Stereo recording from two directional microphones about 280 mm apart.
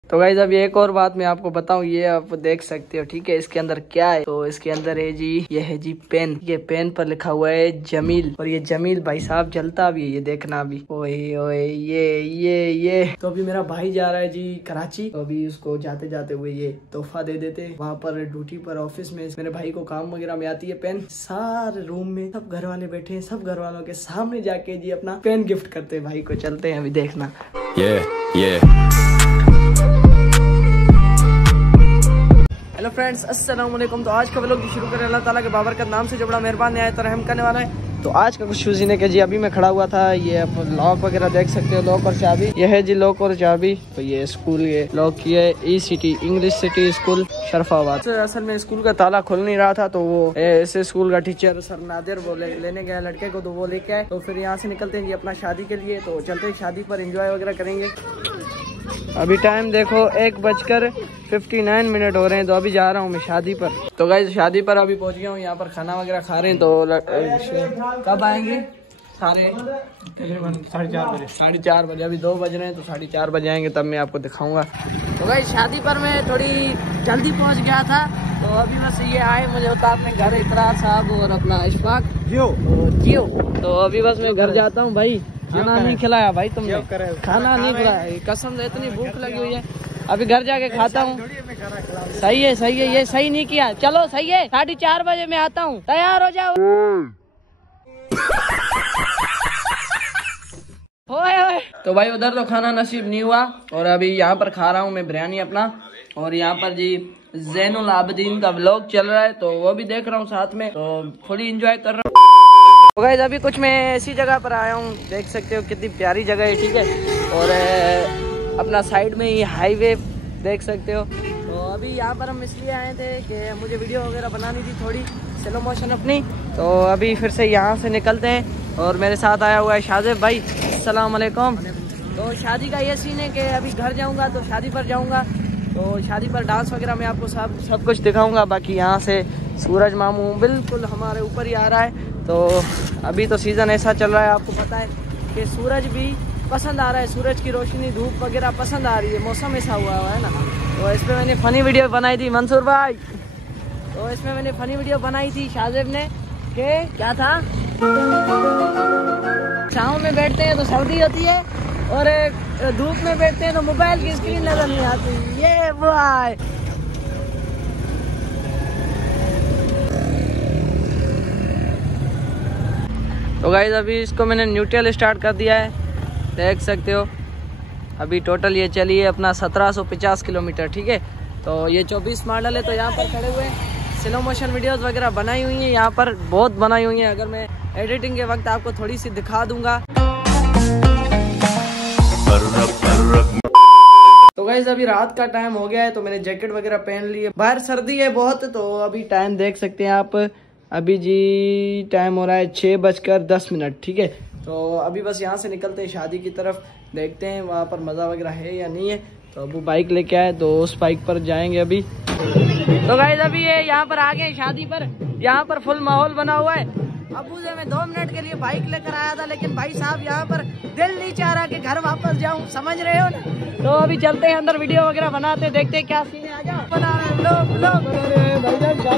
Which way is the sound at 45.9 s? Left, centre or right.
Centre.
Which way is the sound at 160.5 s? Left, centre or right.
Centre.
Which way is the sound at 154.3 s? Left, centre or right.
Centre.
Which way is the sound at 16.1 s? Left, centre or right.
Centre.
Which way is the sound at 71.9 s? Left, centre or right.
Centre.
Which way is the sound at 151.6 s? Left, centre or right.
Centre.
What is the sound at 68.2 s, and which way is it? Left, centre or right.
Speech, centre.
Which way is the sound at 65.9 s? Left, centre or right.
Centre.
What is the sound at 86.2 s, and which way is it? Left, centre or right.
Speech, centre.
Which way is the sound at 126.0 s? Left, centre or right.
Centre.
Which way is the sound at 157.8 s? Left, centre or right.
Centre.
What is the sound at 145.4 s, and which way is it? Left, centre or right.
Speech, centre.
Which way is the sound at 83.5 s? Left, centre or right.
Centre.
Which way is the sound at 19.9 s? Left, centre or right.
Centre.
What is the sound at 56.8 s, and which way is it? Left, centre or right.
Speech, centre.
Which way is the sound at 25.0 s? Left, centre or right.
Centre.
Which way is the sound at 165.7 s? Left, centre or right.
Centre.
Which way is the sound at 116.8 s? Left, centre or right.
Left.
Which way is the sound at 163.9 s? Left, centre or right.
Centre.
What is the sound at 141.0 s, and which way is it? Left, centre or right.
Speech, centre.